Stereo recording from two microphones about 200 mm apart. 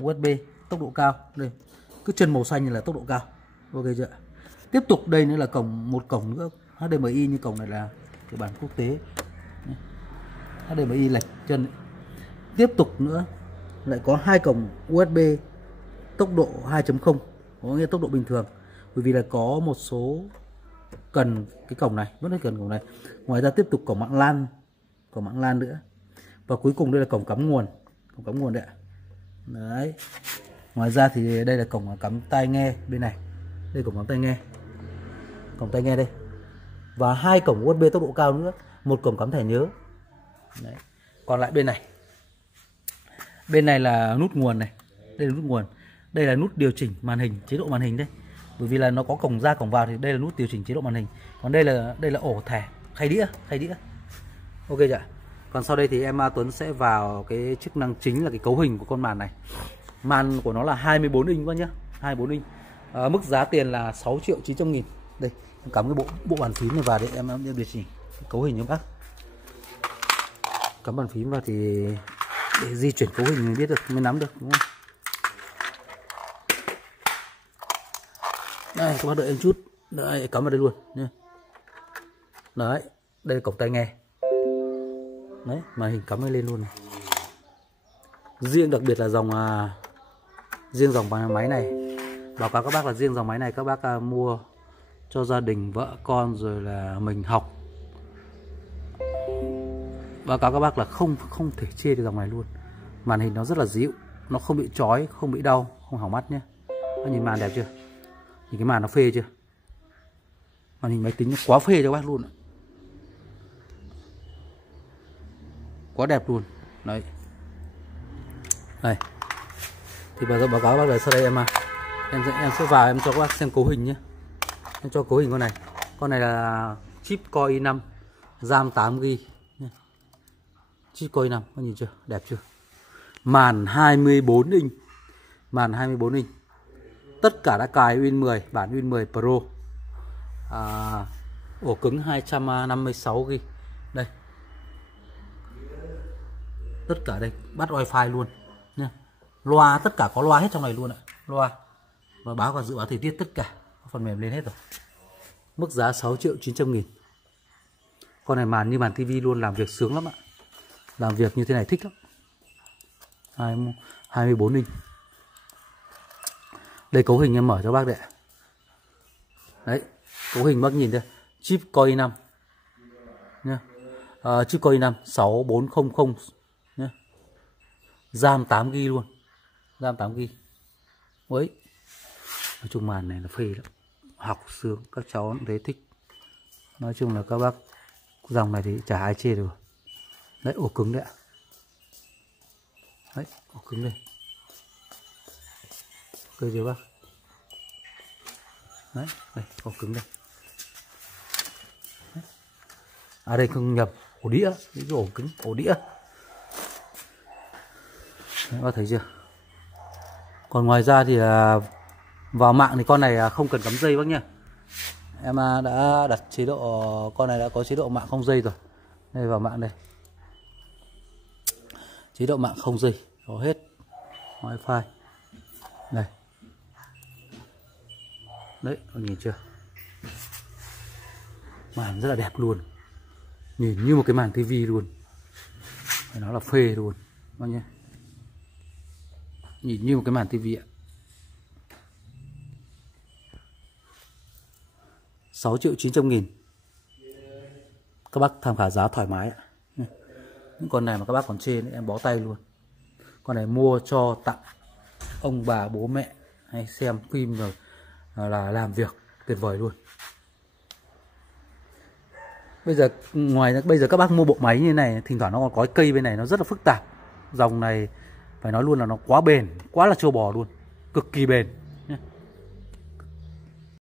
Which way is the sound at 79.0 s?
15° left (ahead or behind).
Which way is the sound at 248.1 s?
25° left (ahead or behind).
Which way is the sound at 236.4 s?
15° left (ahead or behind).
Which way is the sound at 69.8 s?
Centre (ahead or behind).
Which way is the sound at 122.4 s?
Centre (ahead or behind).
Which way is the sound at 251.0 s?
15° left (ahead or behind).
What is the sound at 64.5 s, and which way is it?
Speech, 30° right (ahead or behind).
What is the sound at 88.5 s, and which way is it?
A man's voice, 25° left (ahead or behind).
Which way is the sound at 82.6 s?
15° left (ahead or behind).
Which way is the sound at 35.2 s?
Centre (ahead or behind).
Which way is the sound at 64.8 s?
15° right (ahead or behind).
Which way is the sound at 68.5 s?
5° right (ahead or behind).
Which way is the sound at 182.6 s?
20° left (ahead or behind).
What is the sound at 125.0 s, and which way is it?
Speech, 15° left (ahead or behind).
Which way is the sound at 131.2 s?
20° right (ahead or behind).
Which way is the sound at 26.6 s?
5° left (ahead or behind).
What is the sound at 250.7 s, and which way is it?
Speech, 20° left (ahead or behind).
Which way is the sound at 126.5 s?
Centre (ahead or behind).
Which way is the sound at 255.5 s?
20° left (ahead or behind).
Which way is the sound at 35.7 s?
15° left (ahead or behind).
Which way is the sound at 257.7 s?
20° left (ahead or behind).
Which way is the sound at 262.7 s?
20° left (ahead or behind).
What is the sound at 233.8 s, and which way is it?
Speech, 15° left (ahead or behind).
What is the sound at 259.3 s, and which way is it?
Speech, 15° left (ahead or behind).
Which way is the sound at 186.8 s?
10° right (ahead or behind).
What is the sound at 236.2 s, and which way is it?
Speech, centre (ahead or behind).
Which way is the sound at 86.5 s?
30° left (ahead or behind).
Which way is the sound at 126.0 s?
15° left (ahead or behind).